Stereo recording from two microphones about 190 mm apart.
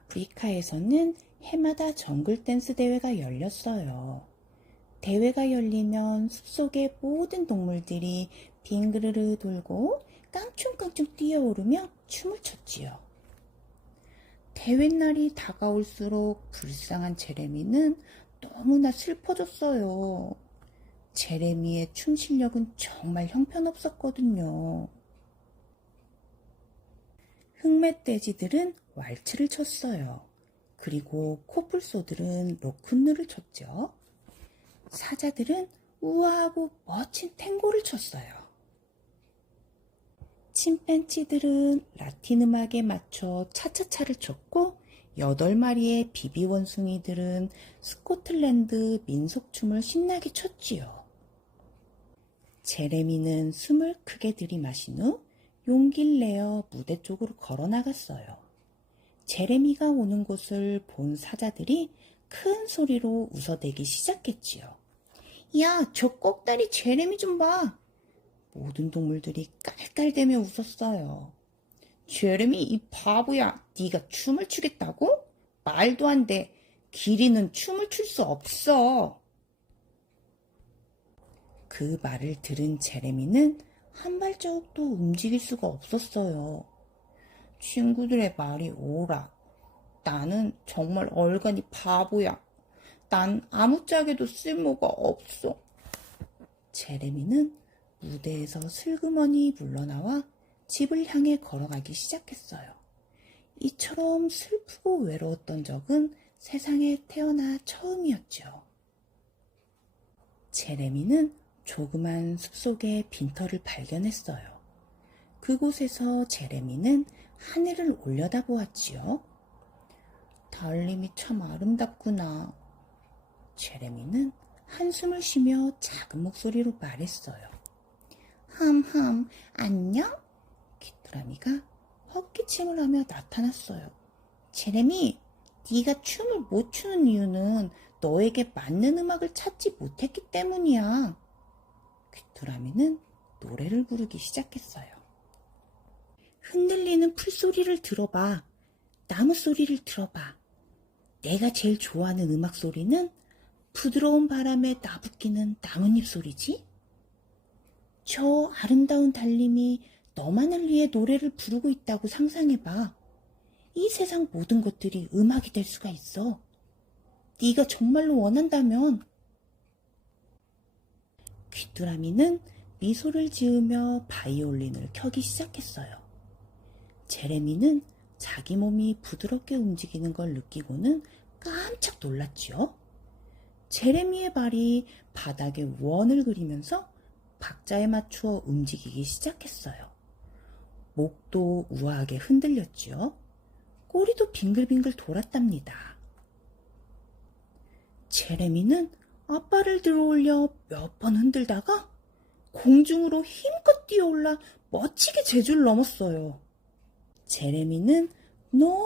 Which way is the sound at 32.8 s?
65° left (ahead or behind).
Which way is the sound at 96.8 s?
45° left (ahead or behind).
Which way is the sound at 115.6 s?
45° left (ahead or behind).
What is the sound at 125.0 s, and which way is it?
Speech, 60° left (ahead or behind).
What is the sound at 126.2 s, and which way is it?
A woman's voice, 45° left (ahead or behind).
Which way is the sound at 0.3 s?
35° left (ahead or behind).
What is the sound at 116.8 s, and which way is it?
A woman's voice, 65° left (ahead or behind).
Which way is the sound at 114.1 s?
40° left (ahead or behind).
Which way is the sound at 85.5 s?
65° left (ahead or behind).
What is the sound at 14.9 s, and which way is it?
Mantra, 75° left (ahead or behind).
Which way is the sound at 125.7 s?
65° left (ahead or behind).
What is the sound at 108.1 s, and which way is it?
Speech, 60° left (ahead or behind).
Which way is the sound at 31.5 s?
65° left (ahead or behind).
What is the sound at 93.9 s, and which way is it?
Speech, 65° left (ahead or behind).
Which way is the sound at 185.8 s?
40° left (ahead or behind).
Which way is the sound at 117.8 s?
45° left (ahead or behind).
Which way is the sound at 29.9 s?
50° left (ahead or behind).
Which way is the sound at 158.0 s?
35° left (ahead or behind).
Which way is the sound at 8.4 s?
35° left (ahead or behind).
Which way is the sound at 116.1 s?
40° left (ahead or behind).